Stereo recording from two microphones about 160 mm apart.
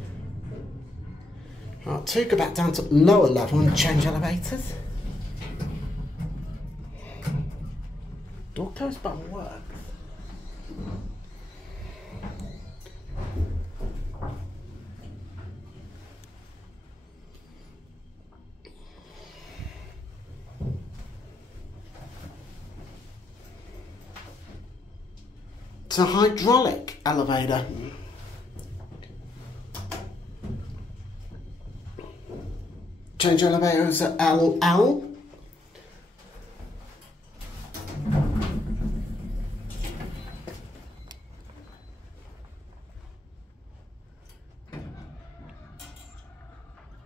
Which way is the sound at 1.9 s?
Centre (ahead or behind).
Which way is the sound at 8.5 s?
5° left (ahead or behind).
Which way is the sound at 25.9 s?
25° left (ahead or behind).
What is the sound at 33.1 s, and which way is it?
Speech, 30° left (ahead or behind).